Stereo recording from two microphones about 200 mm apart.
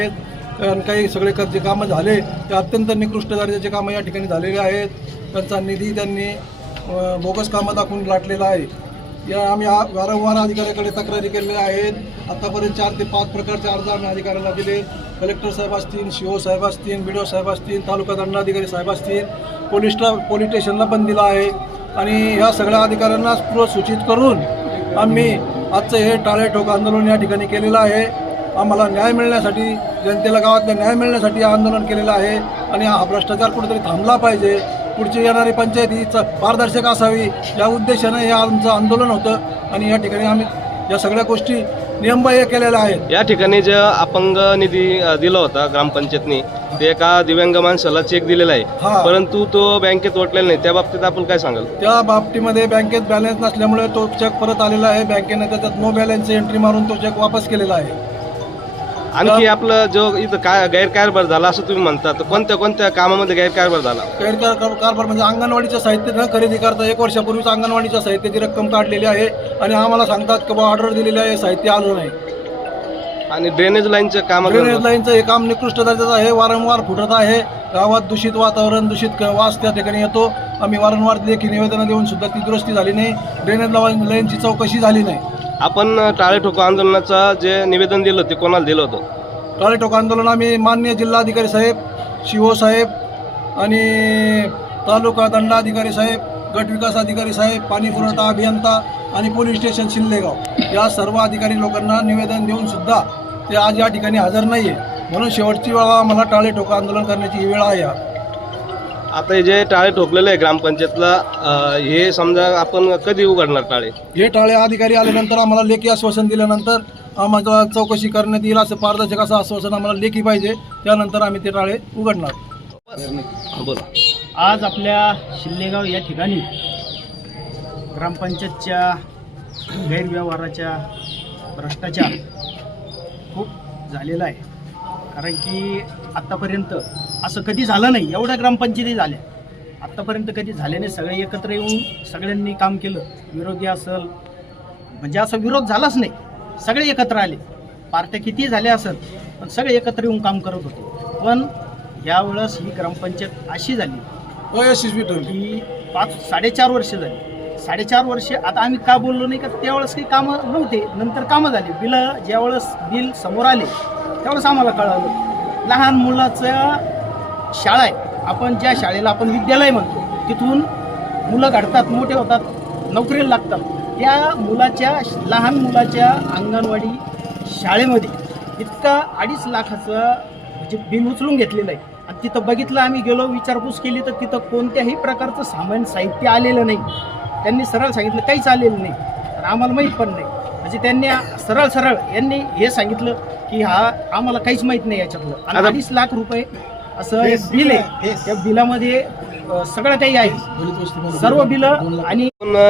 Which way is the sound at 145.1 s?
10° left (ahead or behind).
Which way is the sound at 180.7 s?
10° right (ahead or behind).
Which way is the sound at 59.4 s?
5° left (ahead or behind).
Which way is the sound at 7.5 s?
10° left (ahead or behind).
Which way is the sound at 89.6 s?
10° right (ahead or behind).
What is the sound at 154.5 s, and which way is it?
A man's voice, 55° left (ahead or behind).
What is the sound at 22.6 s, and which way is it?
A man's voice, 5° right (ahead or behind).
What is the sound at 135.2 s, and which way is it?
Speech, 5° left (ahead or behind).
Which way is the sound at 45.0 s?
5° left (ahead or behind).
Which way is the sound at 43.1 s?
5° left (ahead or behind).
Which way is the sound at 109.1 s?
5° left (ahead or behind).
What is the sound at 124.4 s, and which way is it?
A man's voice, 5° left (ahead or behind).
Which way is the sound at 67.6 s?
5° right (ahead or behind).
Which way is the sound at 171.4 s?
5° right (ahead or behind).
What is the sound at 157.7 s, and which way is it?
A man's voice, 5° left (ahead or behind).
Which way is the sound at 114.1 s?
45° left (ahead or behind).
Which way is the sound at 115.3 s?
35° left (ahead or behind).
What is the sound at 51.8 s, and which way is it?
A man's voice, 10° right (ahead or behind).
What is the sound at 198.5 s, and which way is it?
A man's voice, 5° right (ahead or behind).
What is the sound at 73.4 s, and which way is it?
Speech, 5° left (ahead or behind).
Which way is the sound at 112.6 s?
5° left (ahead or behind).